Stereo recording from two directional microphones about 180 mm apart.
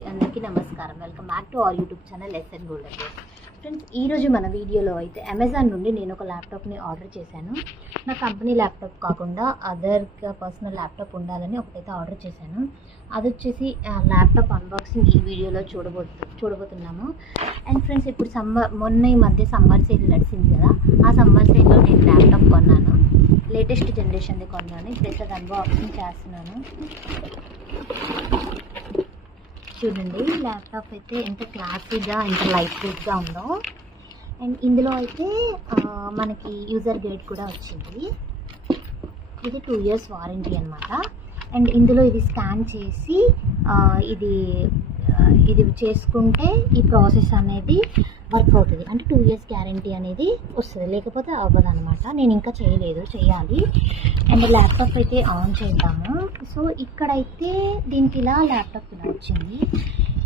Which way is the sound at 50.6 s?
40° right (ahead or behind).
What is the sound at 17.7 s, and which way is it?
A woman's voice, 10° left (ahead or behind).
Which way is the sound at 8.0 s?
15° right (ahead or behind).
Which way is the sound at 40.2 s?
15° right (ahead or behind).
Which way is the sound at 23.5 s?
5° right (ahead or behind).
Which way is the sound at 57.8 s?
45° right (ahead or behind).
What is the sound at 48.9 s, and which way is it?
A woman's voice, 20° right (ahead or behind).